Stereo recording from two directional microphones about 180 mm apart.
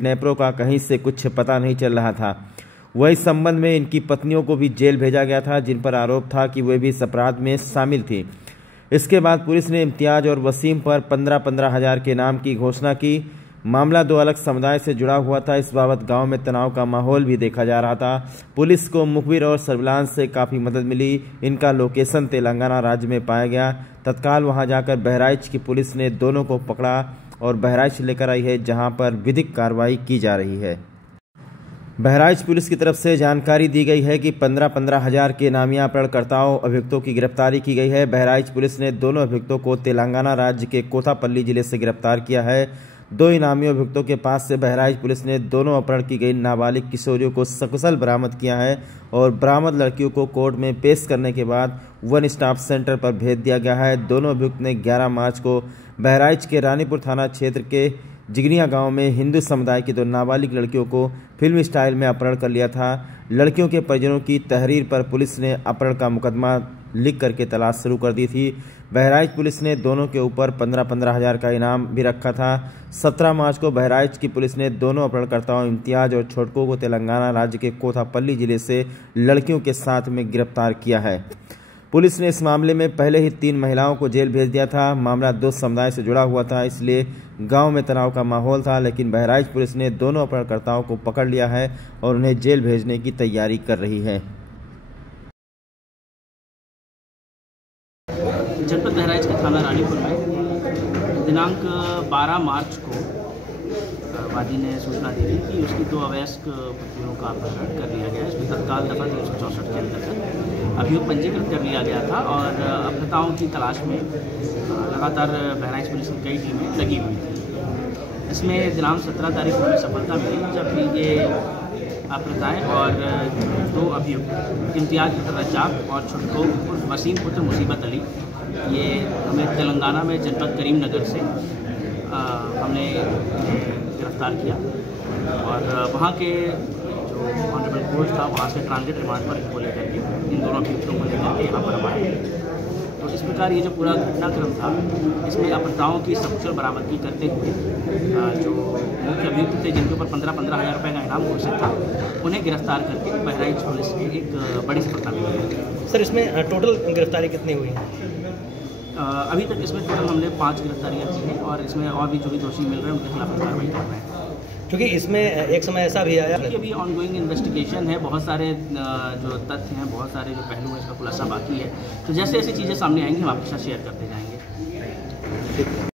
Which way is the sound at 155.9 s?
40° right (ahead or behind).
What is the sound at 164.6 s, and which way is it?
A man's voice, 40° right (ahead or behind).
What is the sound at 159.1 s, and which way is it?
A man's voice, 5° right (ahead or behind).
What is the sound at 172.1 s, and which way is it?
A man's voice, 10° right (ahead or behind).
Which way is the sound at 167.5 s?
5° right (ahead or behind).